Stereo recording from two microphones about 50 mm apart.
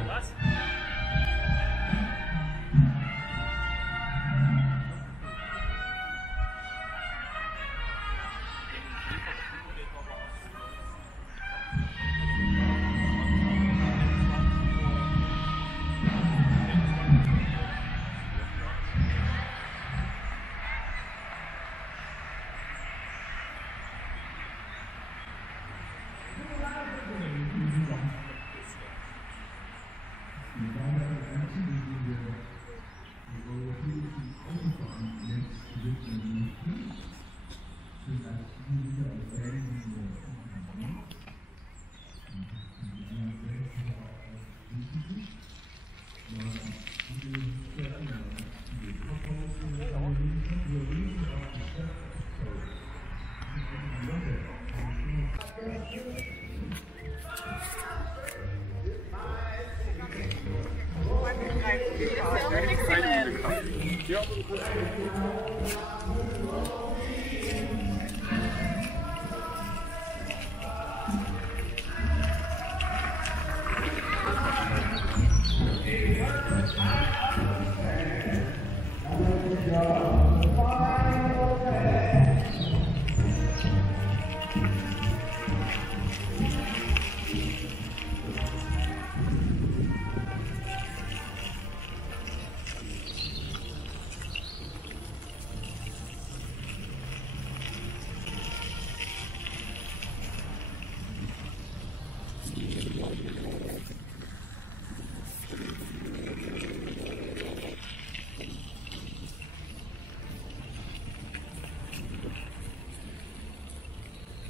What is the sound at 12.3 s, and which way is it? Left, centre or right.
Music, left.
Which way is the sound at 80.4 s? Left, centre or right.
Left.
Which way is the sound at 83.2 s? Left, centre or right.
Left.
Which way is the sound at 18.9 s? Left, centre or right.
Left.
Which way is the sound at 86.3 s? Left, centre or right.
Left.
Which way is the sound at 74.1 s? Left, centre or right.
Centre.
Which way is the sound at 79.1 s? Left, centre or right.
Left.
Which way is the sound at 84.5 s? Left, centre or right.
Left.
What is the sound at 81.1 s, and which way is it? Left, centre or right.
Music, centre.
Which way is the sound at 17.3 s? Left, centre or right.
Centre.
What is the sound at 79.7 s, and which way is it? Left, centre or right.
Music, left.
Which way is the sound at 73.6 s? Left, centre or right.
Left.